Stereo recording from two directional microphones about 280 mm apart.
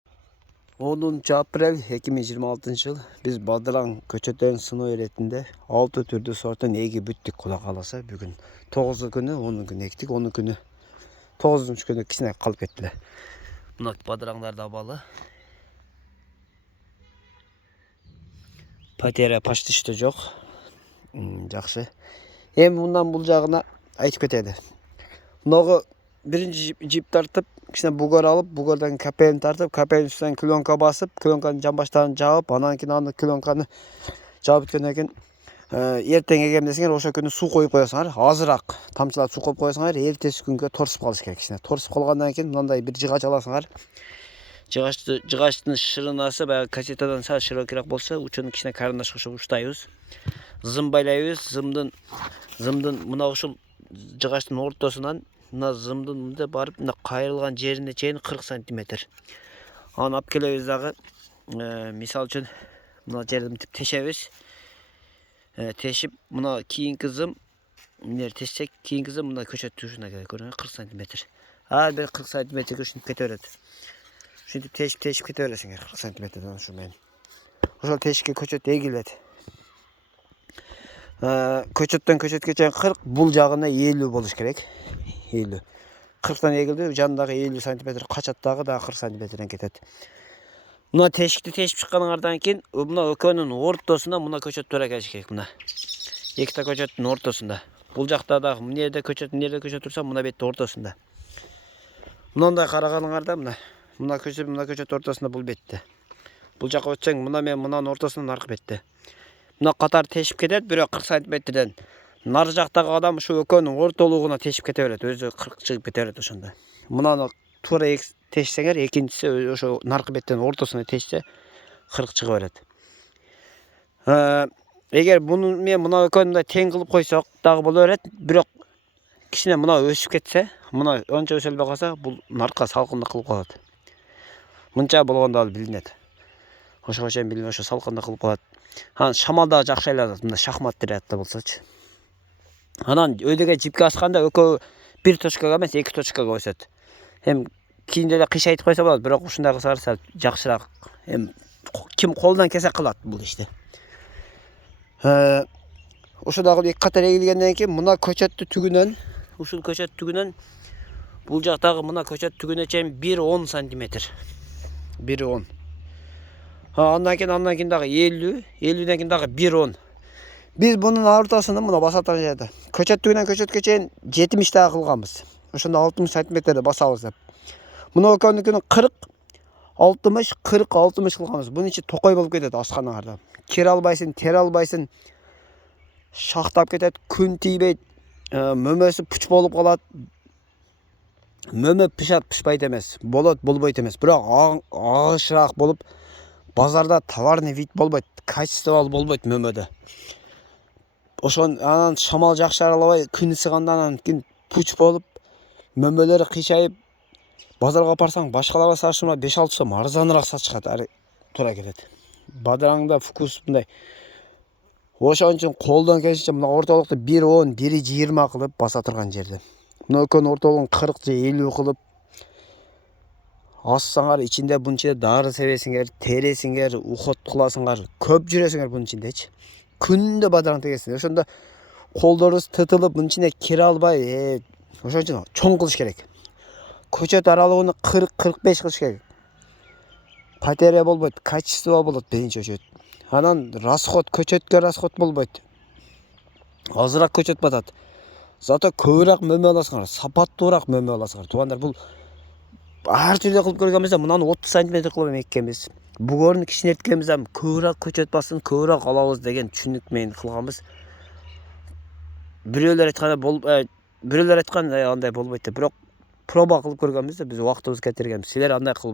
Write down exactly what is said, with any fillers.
onuncu aprel iki bin yigirme altıncı yıl biz Badıran Köçöten sınıf öğretinde altı türlü sortun egi büttik kula kalasa bugün toğuzu günü onun günü ektik onun günü toğuzuncu günü ikisine kalıp ettiler. Bunlar Badıranlar da balı. Patere paştı işte çok. Hmm, жақсы. Hem bundan bulacağına aytıp ketedi. Bunu birinci jip tartıp içine bugar alıp bugardan kapağını tartıp kapağın üstünden klonka basıp klonkanın cambaşlarını jağıp andan keyin аны klonkаны жağıp bitkenden keyin erteң egемдесеңер ошо күнү суу коюп коесуңар. Азыраак тамчылап суу коюп коесуңар. Эртеси күнгө торсуп калыш керек кичине. Торсуп калгандан кийин мындай бир жыгач аласыңар. Жыгачты жыгачтын шырынасы баягы кассетадан сал широкийраак болсо, учуну кичине карындашка окшоп уштайбыз. Зым байлайбыз. Зымдын зымдын мына ушул жыгачтын ортосунан мына зымдын мындай барып мына кайрылган жерине чейин кырк сантиметр. Аны алып келебиз дагы. Мисал үчүн мына жерди мынтип тешебиз. Teşip buna kiyin kızım ne teşecek kiyin kızım buna köşet tuşuna göre görüyor kırk santimetre. Her bir kırk santimetre köşet ketöret. Şimdi teşip teşip ketöresin kırk santimetreden şu men. Oşal teşike köşet egilet. Köşetten köşet geçen kırk bul jagına elүү boluş gerek. elүү. kırktan egildi jandağı elүү santimetre kaçatdağı da kırk santimetreden ketet. Buna teşikti teşip çıkanlardan keyin buna ökönün ortasında buna köçöt töre keliş керек buna. Ekta köçötün ortasında. Bul jakta da nerede köçöt nerede köçöt tursa buna betти ortasında. Mындай караганыңарда мына. Мына köçöt мына köçöt ortasında bul betти. Bul жака өтсөң мына мен мынанын ортосунан аркы betти. Мына катар тешип кетет, бирок кырк сантиметрден. Нары жактагы адам ушу өкөнүн ортолугуна тешип кете берет. Өзү кырк чыгып кете берет ошондо. Мынаны туура teşsеңер, экинчиси ошо наркы беттен ортосуна тешсе кырк чыга берет. Эгер буну мен мына экөөнү тең кылып койсок дагы боло берет, бирок кичине мына өсүп кетсе, мына ончо өсөлбөй калса, бул наркка салкындык кылып калат. Мынча болгондо ал билинет. Ошого чейин билине ошо салкындык кылып калат. Анан шамалда жакшы айланат, мына шахмат тиратта болсочу. Анан өйдөгө жипке асканда экөө бир точкага эмес, эки точкага өсөт. Hem kiyinde de kışayıp koysa болады, бирок ушундай кылсаңар сәл жакшыраак. Hem kim колунан келсе кылат бул ишти. Ошо дагы эки катар эгилгенден кийин мына көчөттү түгүнөн, ушул көчөт түгүнөн бул жактагы мына көчөт түгүнө чейин бир он сантиметр. бир он. Андан кийин андан кийин дагы элүү, элүүдөн кийин дагы бир он. Биз бунун ортосуна мына басатан жерде көчөт түгүнөн көчөткө чейин жетимиш дагы кылганбыз. Ошондо алтымыш сантиметрде басабыз деп. Мына экөөнүкүнүн кырк, алтымыш, кырк, алтымыш кылганбыз. Бунун ичи токой болуп кетет асканыңарда. Кире албайсың, тере албайсың. Шактап кетет, күн тийбейт, мөмөсү пуч болуп калат. Мөмө пышат, пышпайт эмес, болот, болбойт эмес. Бирок агышыраак болуп, базарда товарный вид болбойт, качестволуу болбойт мөмөдө. Ошон анан шамал жакшы аралабай, күн ысыгандан кийин пуч болуп, мөмөлөрү кыйшайып, базарга барсаң башкаларга сатышына беш алты сом арзаныраак сатышат, туура келет. Бадыраңда вкус мындай. Ошон үчүн колдон келишинче мына ортолукту бир он, бир жыйырма кылып баса турган жерде. Мына экөөнүн ортолугун кырк же элүү кылып ассаңар, ичинде бунун ичинде дары себесиңер, тересиңер, ухот кыласыңар, көп жүрөсүңөр бунун ичиндечи. Күндө бадыраң тегесиңер. Ошондо колдорубуз тытылып, бунун ичине кире албай, ошон үчүн чоң кылыш керек. Көчөт аралыгын кырк кырк беш кылыш керек. Патерия болбойт, качество болот биринчи өчөт. Анан расход, көчөткө расход болбойт. Азыраак көчөт батат. Зато көбүрөөк мөмө аласыңар, сапаттуураак мөмө аласыңар. Туугандар, бул ар түрдө кылып көргөнбүз, мынаны отуз сантиметр кылып эккенбиз. Бугорун кичинерткенбиз, көбүрөөк көчөт бассын, көбүрөөк алабыз деген түшүнүк менен кылганбыз. Бирөөлөр айтканда бол бирөөлөр айткан андай болбойт деп, бирок проба кылып көргөнбүз да, биз убактыбызды кетиргенбиз. Силер андай кылып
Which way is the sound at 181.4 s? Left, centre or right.
Left.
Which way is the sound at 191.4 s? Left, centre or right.
Centre.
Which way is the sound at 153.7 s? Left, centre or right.
Centre.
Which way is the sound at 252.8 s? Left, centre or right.
Centre.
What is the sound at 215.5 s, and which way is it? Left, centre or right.
Speech, left.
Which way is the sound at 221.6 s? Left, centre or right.
Centre.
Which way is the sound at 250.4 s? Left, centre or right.
Left.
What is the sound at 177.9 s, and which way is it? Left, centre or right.
A man's voice, left.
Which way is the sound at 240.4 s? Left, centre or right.
Centre.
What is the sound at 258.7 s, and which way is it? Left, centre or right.
A man's voice, centre.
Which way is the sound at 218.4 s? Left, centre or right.
Centre.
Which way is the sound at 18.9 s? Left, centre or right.
Left.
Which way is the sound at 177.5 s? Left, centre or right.
Left.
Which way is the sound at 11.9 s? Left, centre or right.
Left.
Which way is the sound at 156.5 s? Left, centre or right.
Centre.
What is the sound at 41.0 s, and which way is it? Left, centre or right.
Speech, centre.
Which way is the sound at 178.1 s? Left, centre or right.
Centre.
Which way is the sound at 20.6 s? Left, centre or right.
Centre.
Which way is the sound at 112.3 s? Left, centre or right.
Centre.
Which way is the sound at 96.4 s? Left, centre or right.
Centre.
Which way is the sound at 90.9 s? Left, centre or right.
Centre.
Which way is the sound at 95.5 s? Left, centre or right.
Left.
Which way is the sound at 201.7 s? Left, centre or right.
Centre.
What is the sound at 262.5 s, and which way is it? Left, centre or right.
A man's voice, centre.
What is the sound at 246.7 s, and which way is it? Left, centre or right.
A man's voice, centre.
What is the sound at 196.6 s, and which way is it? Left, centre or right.
Speech, centre.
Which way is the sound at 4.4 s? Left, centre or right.
Left.